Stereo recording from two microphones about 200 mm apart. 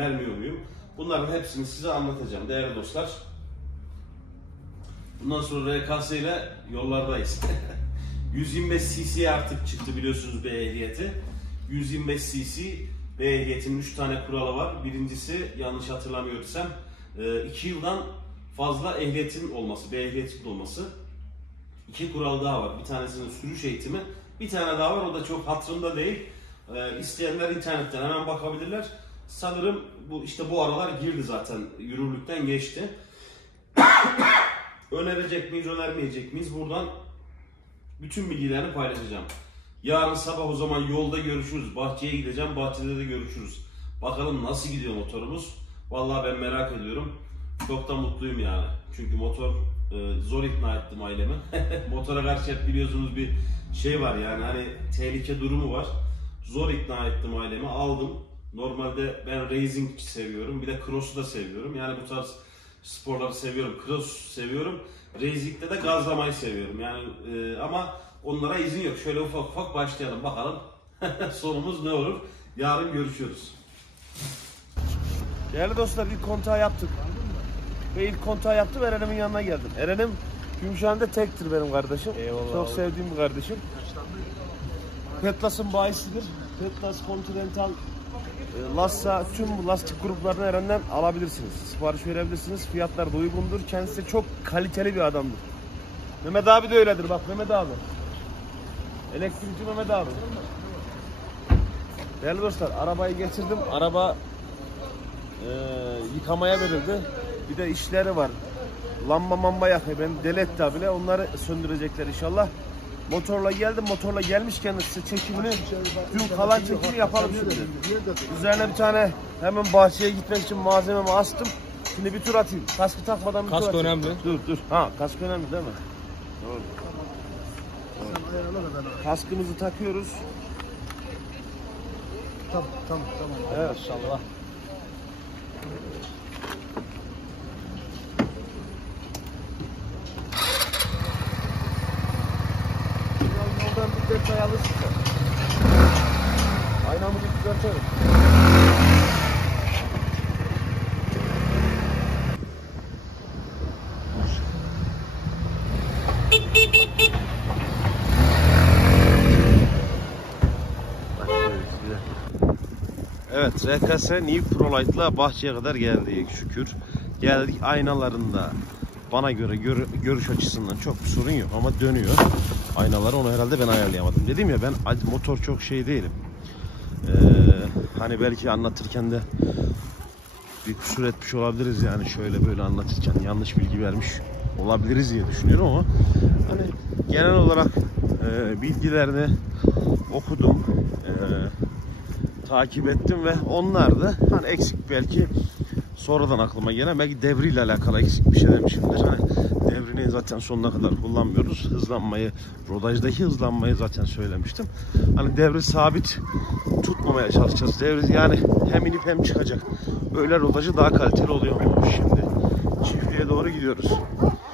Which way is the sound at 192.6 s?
20° left (ahead or behind).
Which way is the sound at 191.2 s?
15° left (ahead or behind).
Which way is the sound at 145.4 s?
Centre (ahead or behind).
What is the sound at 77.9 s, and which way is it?
Speech, 5° left (ahead or behind).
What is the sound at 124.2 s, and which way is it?
Speech, 5° left (ahead or behind).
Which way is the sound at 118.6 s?
15° left (ahead or behind).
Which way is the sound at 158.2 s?
10° left (ahead or behind).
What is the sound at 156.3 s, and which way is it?
Vehicle, 50° left (ahead or behind).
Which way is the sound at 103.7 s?
30° left (ahead or behind).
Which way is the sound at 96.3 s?
Centre (ahead or behind).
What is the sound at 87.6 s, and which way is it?
Speech, 45° left (ahead or behind).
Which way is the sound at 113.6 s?
5° left (ahead or behind).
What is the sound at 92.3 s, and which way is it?
Speech, centre (ahead or behind).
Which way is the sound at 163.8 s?
10° left (ahead or behind).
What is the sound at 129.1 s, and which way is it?
Speech, centre (ahead or behind).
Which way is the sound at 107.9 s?
10° left (ahead or behind).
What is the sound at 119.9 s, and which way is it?
A man's voice, 20° left (ahead or behind).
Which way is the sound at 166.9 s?
10° left (ahead or behind).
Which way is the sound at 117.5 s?
50° left (ahead or behind).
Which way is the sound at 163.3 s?
10° left (ahead or behind).